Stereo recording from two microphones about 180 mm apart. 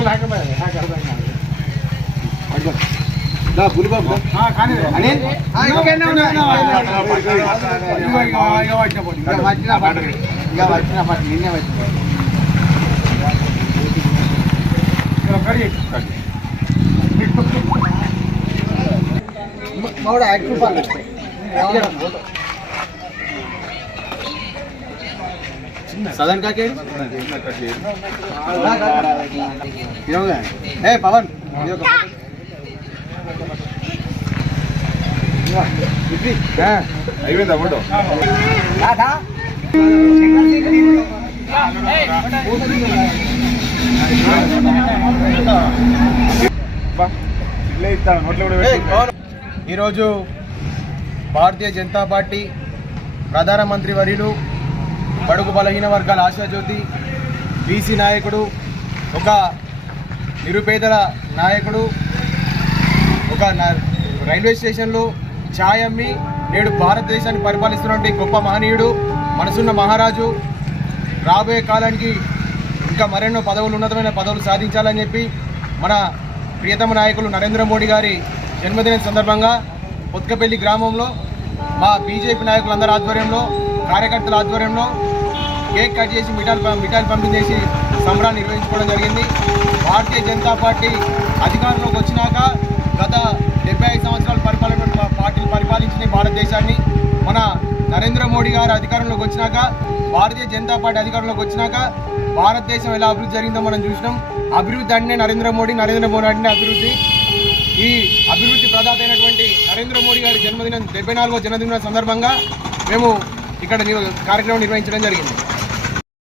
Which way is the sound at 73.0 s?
5° right (ahead or behind).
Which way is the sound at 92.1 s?
30° right (ahead or behind).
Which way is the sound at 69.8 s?
5° right (ahead or behind).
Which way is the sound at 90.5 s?
5° right (ahead or behind).